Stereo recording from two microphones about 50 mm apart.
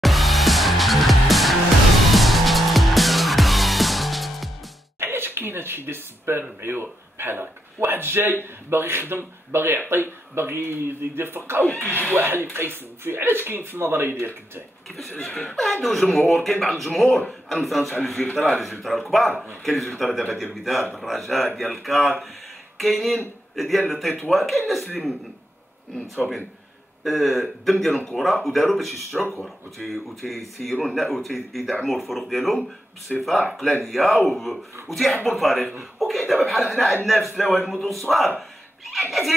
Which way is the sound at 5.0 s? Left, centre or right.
Right.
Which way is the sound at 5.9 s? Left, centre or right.
Right.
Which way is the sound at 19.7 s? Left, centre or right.
Centre.